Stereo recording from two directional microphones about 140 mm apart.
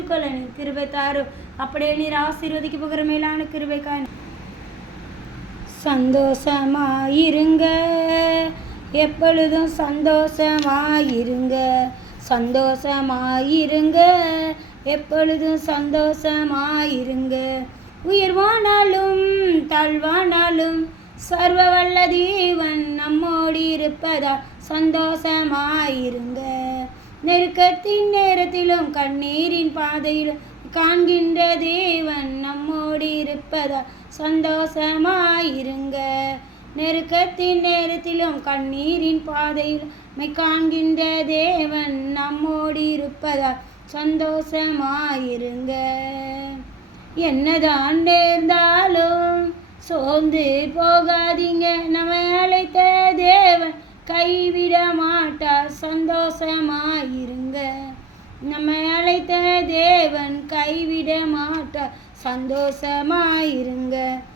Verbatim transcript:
கிருபை தாரும். அப்படியே நீர் ஆசீர்வதிக்க போகிற மேலான கிருபைக்காய் சந்தோஷமாயிருங்க, எப்பொழுதும் சந்தோஷமாயிருங்க, சந்தோஷமாயிருங்க, எப்பொழுதும் சந்தோஷமாயிருங்க. உயர்வானாலும் தாழ்வானாலும் சர்வ வல்ல தேவன் நம்மோடு இருப்பதா சந்தோஷமாயிருங்க. நெருக்கத்தின் நேரத்திலும் கண்ணீரின் பாதையிலும் காண்கின்ற தேவன் நம்மோடு இருப்பதா சந்தோஷமாயிருங்க. நெருக்கத்தின் நேரத்திலும் கண்ணீரின் பாதையிலும் காண்கின்ற தேவன் நம்மோடு இருப்பதா சந்தோஷமாயிருங்க. என்னதான் நேர்ந்தாலும் சோர்ந்து போகாதீங்க, நம்மை அழைத்த தேவன் கைவிட மாட்டார் சந்தோஷமாயிருங்க. நம்மை அழைத்த தேவன் கைவிட மாட்டார் சந்தோஷமாயிருங்க.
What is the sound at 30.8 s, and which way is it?
Child singing, 25° right (ahead or behind).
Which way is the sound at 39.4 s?
35° left (ahead or behind).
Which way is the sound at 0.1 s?
15° right (ahead or behind).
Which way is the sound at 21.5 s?
25° right (ahead or behind).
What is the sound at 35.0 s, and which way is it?
Child singing, 25° right (ahead or behind).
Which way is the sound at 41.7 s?
30° right (ahead or behind).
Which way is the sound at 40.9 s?
35° left (ahead or behind).